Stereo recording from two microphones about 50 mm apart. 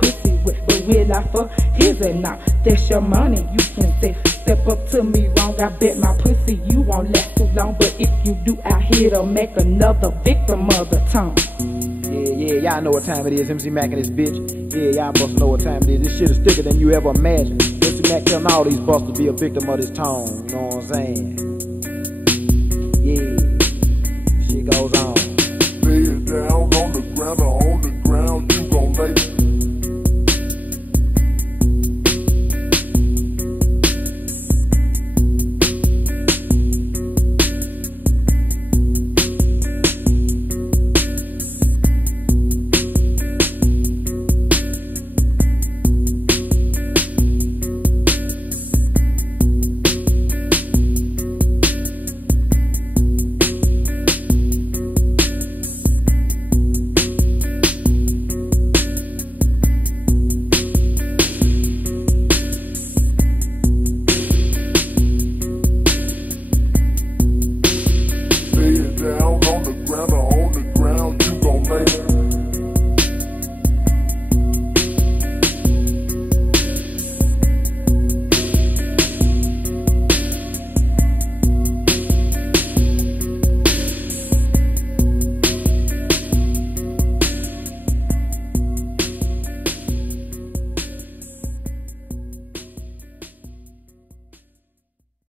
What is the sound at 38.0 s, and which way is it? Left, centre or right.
Music, right.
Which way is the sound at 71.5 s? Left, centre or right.
Right.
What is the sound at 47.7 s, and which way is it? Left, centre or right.
Music, right.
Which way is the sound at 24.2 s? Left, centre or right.
Right.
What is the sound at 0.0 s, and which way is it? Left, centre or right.
Music, right.